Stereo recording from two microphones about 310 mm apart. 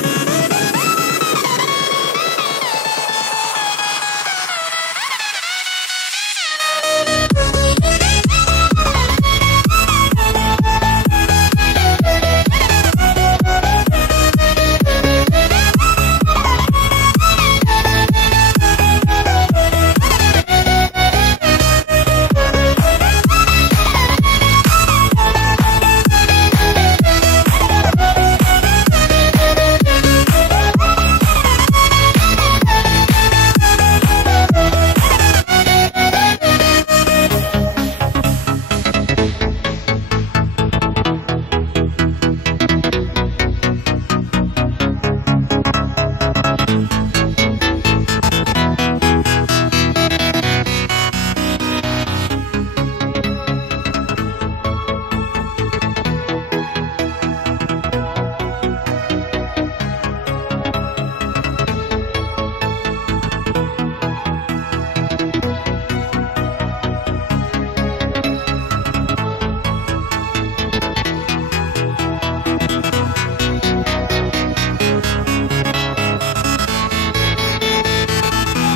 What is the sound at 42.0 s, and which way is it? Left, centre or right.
Music, right.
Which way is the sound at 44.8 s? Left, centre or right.
Centre.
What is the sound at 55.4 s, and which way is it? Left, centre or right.
Music, left.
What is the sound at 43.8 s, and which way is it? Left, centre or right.
Music, left.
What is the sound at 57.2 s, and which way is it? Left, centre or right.
Music, right.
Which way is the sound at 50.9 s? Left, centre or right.
Right.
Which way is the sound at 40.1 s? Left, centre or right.
Left.